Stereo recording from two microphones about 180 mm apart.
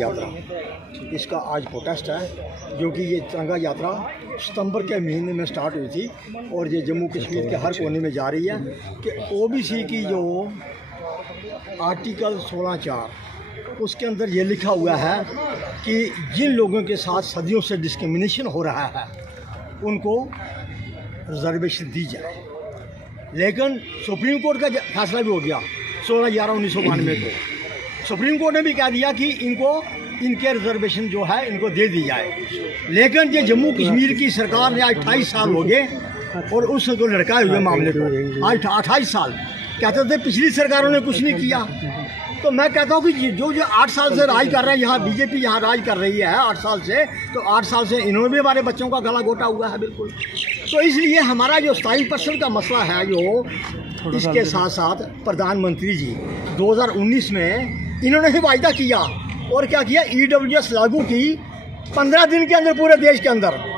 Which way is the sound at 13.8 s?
15° left (ahead or behind).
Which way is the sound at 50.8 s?
15° left (ahead or behind).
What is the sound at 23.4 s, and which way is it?
A man's voice, 15° left (ahead or behind).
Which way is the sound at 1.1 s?
15° left (ahead or behind).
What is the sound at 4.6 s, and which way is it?
A man's voice, 15° left (ahead or behind).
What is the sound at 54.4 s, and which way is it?
A man's voice, 15° left (ahead or behind).